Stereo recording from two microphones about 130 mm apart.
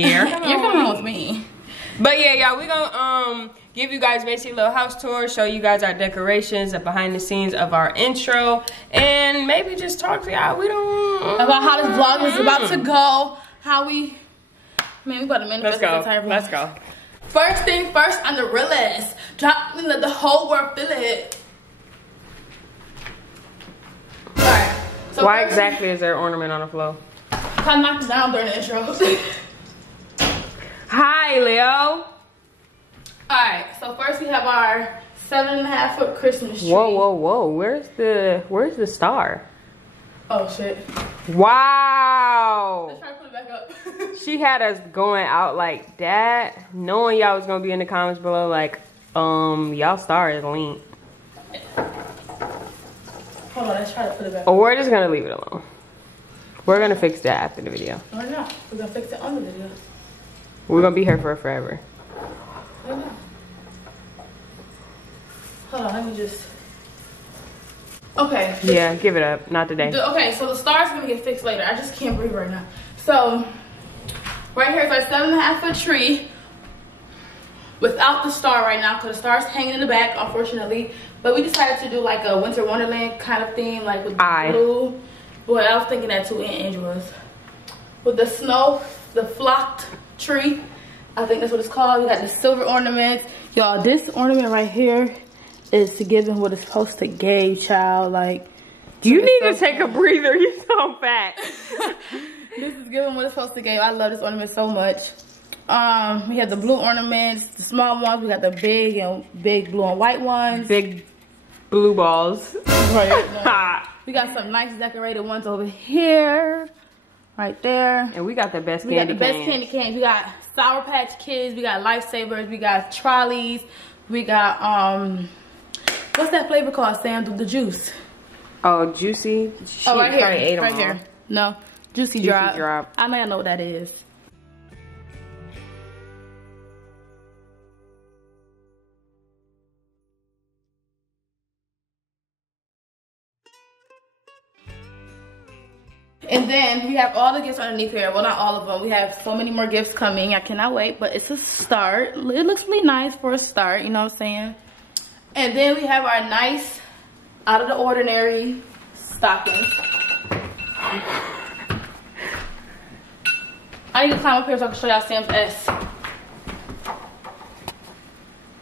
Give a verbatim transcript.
You're coming with me. But yeah, y'all, we gonna um give you guys basically a little house tour, show you guys our decorations, the behind the scenes of our intro, and maybe just talk to y'all. We don't about how this vlog is about to go. How we, man, we about to manifest. Let's go. Let's go. First thing first, on the realest. Drop and let the whole world feel it. Alright. So why exactly is there ornament on the floor? I knocked it down during the intro. Hi, Leo. Alright, so first we have our seven and a half foot Christmas tree. Whoa, whoa, whoa. Where's the where's the star? Oh shit. Wow. Let's try to put it back up. She had us going out like that, knowing y'all was gonna be in the comments below like, um, y'all star is linked. Hold on, let's try to put it back. Oh, we're just gonna leave it alone. We're gonna fix that after the video. We're not. We're gonna fix it on the video. We're gonna be here for forever. I know. Hold on, let me just. Okay. Yeah, give it up. Not today. The, okay, so the star's gonna get fixed later. I just can't breathe right now. So, right here is our seven and a half foot tree without the star right now because the star's hanging in the back, unfortunately. But we decided to do like a winter wonderland kind of theme, like with I. blue. Boy, I was thinking that too, and Angel was. With the snow, the flocked tree. I think that's what it's called. We got the silver ornaments. Y'all, this ornament right here is to give him what it's supposed to give, child. Like, you need so to take fat. a breather. You're so fat. This is giving what it's supposed to give. I love this ornament so much. Um, we have the blue ornaments, the small ones. We got the big and big blue and white ones. Big blue balls. Right. We got some nice decorated ones over here. Right there. And we got the best we candy canes. We got the best candy canes. We got Sour Patch Kids. We got Lifesavers. We got Trolleys. We got, um, what's that flavor called, Sam? The juice. Oh, Juicy. She oh, right here. Ate right here. No. Juicy, Juicy Drop. Drop. I may not know what that is. And then we have all the gifts underneath here. Well, not all of them. We have so many more gifts coming. I cannot wait, but it's a start. It looks really nice for a start, you know what I'm saying? And then we have our nice, out of the ordinary stockings. I need to climb up here so I can show y'all Sam's S.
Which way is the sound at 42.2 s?
15° left (ahead or behind).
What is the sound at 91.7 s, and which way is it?
A woman's voice, 15° right (ahead or behind).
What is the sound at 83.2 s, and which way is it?
A woman's voice, 15° right (ahead or behind).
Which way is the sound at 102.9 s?
15° right (ahead or behind).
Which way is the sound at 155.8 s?
10° left (ahead or behind).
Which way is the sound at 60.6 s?
15° left (ahead or behind).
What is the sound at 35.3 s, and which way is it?
Speech, 15° right (ahead or behind).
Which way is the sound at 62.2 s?
15° left (ahead or behind).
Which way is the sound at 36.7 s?
15° left (ahead or behind).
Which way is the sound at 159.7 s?
15° left (ahead or behind).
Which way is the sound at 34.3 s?
15° left (ahead or behind).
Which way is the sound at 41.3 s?
15° left (ahead or behind).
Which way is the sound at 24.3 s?
10° left (ahead or behind).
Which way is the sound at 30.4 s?
15° left (ahead or behind).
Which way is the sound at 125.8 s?
10° right (ahead or behind).